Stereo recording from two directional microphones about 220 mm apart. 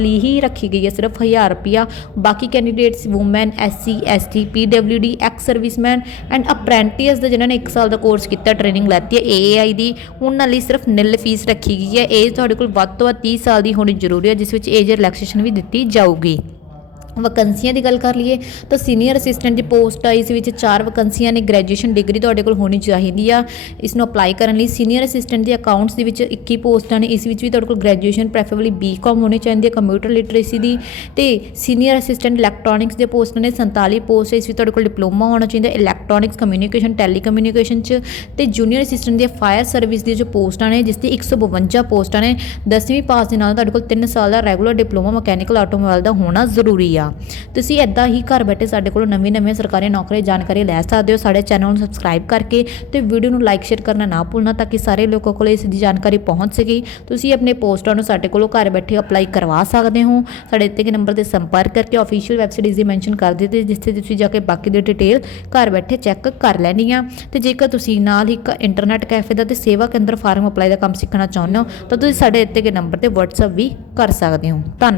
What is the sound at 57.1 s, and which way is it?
Speech, 25° left (ahead or behind).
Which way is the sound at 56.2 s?
40° left (ahead or behind).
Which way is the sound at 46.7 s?
45° left (ahead or behind).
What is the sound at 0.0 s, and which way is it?
A woman's voice, 30° left (ahead or behind).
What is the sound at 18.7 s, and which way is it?
A woman's voice, 25° left (ahead or behind).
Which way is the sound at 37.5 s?
35° left (ahead or behind).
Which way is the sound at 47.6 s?
30° left (ahead or behind).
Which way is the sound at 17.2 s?
30° left (ahead or behind).